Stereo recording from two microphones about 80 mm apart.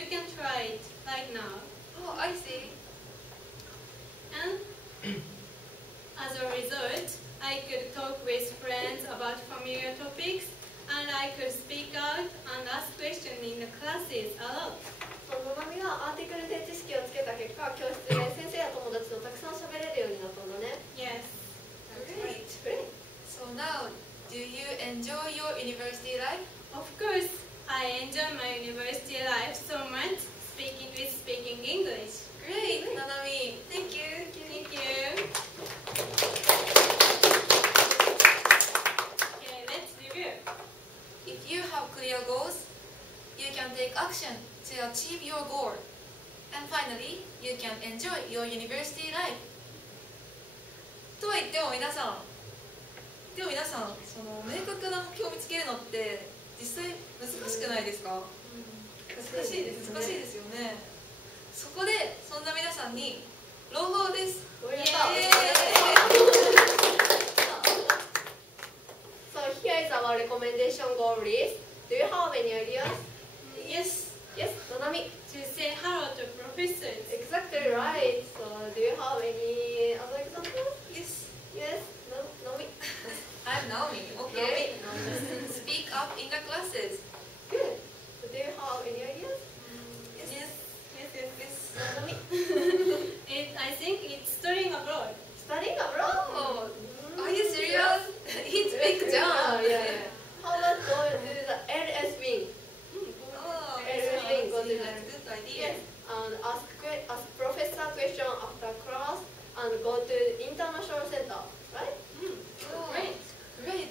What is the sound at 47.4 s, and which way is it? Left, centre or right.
A woman's voice, centre.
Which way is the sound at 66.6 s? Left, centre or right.
Centre.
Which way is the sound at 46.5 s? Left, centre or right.
Centre.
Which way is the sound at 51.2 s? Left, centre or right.
Centre.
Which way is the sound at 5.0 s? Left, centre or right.
Centre.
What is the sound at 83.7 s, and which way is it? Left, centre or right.
A woman's voice, centre.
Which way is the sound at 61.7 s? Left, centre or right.
Centre.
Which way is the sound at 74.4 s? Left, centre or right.
Centre.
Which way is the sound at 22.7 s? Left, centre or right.
Centre.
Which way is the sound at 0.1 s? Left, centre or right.
Centre.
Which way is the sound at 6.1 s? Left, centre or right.
Centre.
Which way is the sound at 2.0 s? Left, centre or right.
Centre.